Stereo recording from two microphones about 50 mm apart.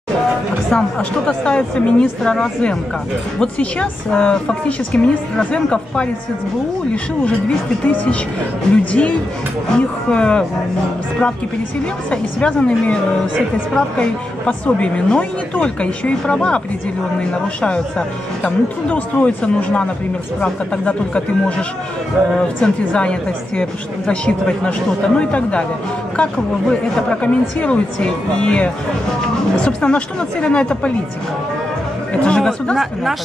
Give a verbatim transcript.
Сам, а что касается министра Розенко, вот сейчас э, фактически министр Розенко в паре с СБУ лишил уже двести тысяч людей их э, справки переселенца и связанными э, с этой справкой пособиями. Но и не только, еще и права определенные нарушаются. Там, ну, трудоустроиться нужна, например, справка, тогда только ты можешь э, в центре занятости рассчитывать на что-то, ну и так далее. Как вы это прокомментируете и, собственно, на что нацелена эта политика? Это ну, же государственная на, политика.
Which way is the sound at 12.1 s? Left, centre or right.
Left.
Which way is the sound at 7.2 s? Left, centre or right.
Left.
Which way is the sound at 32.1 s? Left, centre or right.
Left.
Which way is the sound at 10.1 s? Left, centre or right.
Centre.